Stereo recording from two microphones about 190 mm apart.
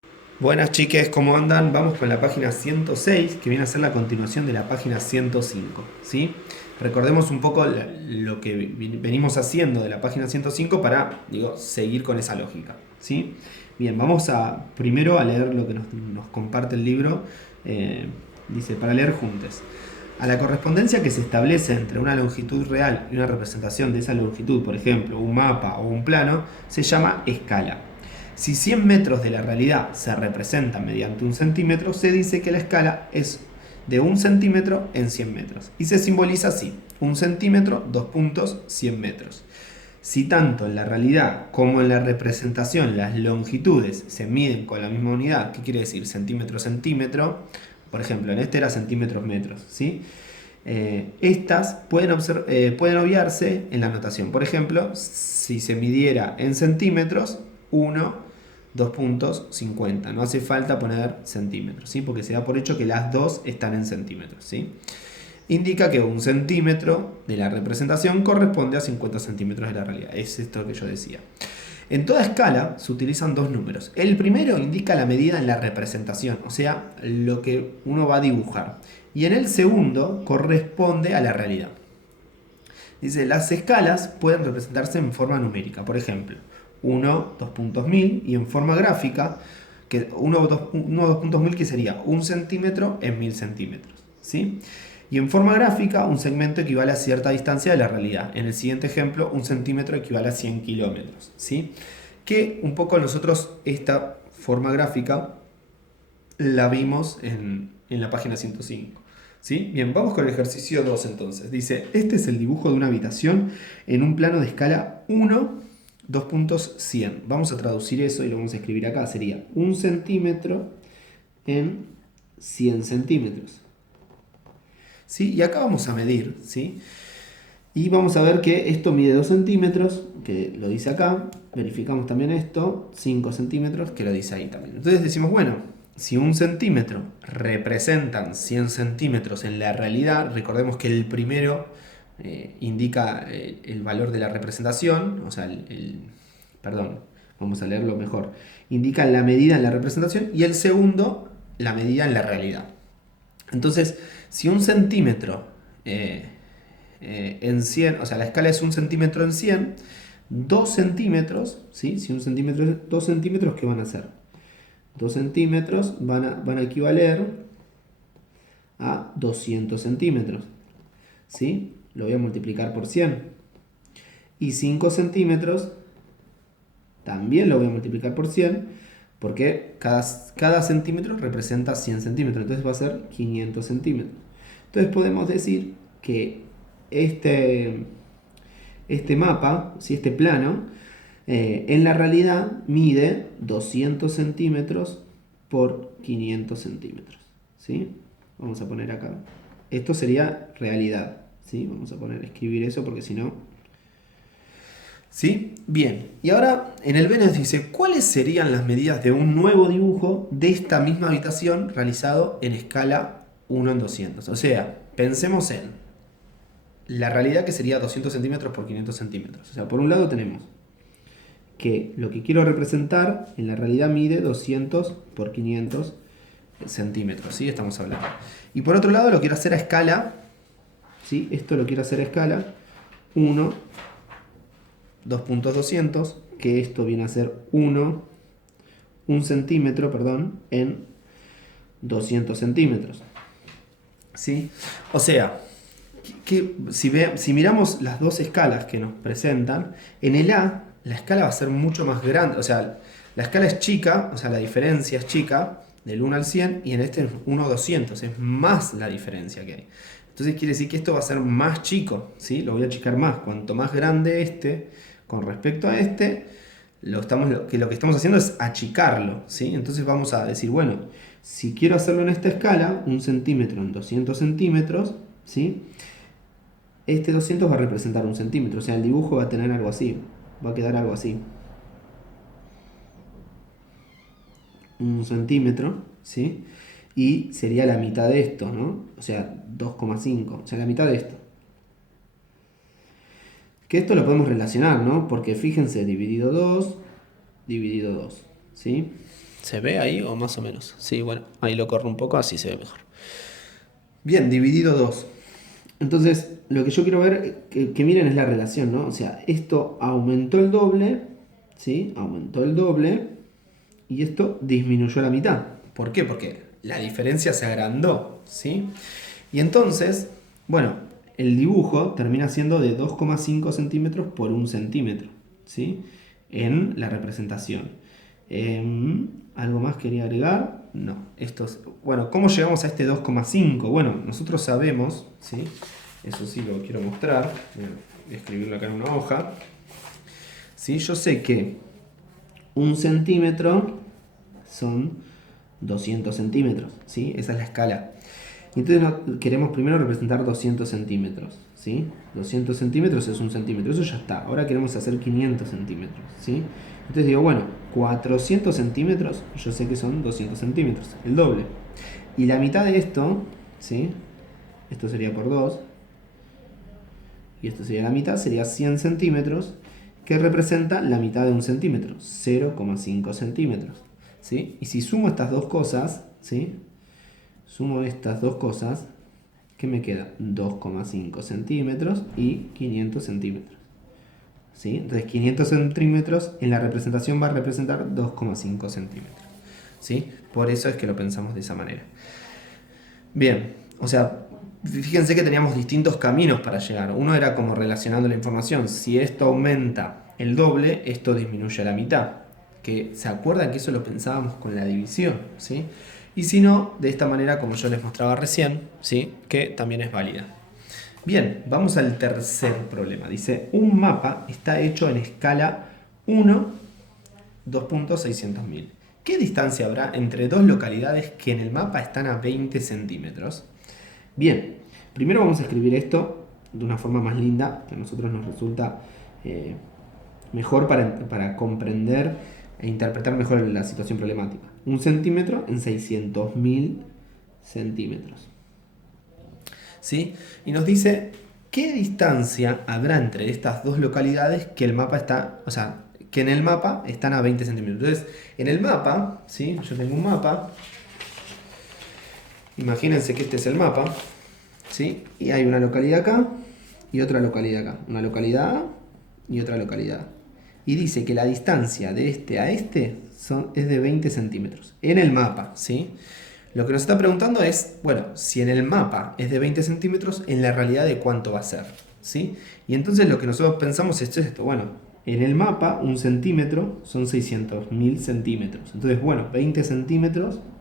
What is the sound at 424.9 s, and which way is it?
Speech, 40° left (ahead or behind).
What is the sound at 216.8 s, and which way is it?
Speech, 50° left (ahead or behind).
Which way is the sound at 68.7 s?
50° left (ahead or behind).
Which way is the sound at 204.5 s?
50° left (ahead or behind).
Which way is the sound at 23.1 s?
50° left (ahead or behind).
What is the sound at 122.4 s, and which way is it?
Speech, 40° left (ahead or behind).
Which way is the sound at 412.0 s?
55° left (ahead or behind).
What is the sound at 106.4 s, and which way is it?
Speech, 50° left (ahead or behind).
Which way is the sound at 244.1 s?
50° left (ahead or behind).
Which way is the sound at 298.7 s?
45° left (ahead or behind).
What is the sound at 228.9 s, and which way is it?
Speech, 50° left (ahead or behind).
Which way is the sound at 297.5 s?
45° left (ahead or behind).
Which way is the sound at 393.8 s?
50° left (ahead or behind).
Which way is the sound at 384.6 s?
45° left (ahead or behind).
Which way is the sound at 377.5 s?
45° left (ahead or behind).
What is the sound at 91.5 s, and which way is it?
Speech, 50° left (ahead or behind).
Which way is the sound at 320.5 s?
50° left (ahead or behind).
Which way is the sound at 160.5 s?
50° left (ahead or behind).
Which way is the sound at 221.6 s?
40° left (ahead or behind).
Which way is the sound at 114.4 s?
45° left (ahead or behind).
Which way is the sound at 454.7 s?
55° left (ahead or behind).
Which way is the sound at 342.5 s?
40° left (ahead or behind).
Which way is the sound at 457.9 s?
50° left (ahead or behind).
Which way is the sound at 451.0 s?
40° left (ahead or behind).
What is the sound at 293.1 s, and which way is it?
Speech, 45° left (ahead or behind).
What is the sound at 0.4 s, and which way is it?
Speech, 45° left (ahead or behind).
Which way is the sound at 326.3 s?
45° left (ahead or behind).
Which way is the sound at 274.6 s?
40° left (ahead or behind).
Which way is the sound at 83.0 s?
50° left (ahead or behind).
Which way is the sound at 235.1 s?
50° left (ahead or behind).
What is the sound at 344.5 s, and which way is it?
Speech, 45° left (ahead or behind).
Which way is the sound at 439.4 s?
50° left (ahead or behind).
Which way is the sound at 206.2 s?
50° left (ahead or behind).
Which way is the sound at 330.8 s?
55° left (ahead or behind).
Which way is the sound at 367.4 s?
45° left (ahead or behind).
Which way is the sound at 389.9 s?
55° left (ahead or behind).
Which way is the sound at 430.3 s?
40° left (ahead or behind).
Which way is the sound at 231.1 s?
40° left (ahead or behind).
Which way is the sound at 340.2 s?
55° left (ahead or behind).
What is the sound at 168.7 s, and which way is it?
Speech, 45° left (ahead or behind).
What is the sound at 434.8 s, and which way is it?
Speech, 40° left (ahead or behind).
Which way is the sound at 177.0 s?
40° left (ahead or behind).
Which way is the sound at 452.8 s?
55° left (ahead or behind).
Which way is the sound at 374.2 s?
50° left (ahead or behind).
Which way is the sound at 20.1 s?
50° left (ahead or behind).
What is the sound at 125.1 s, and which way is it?
Speech, 55° left (ahead or behind).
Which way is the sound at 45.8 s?
55° left (ahead or behind).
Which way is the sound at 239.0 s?
45° left (ahead or behind).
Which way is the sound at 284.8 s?
40° left (ahead or behind).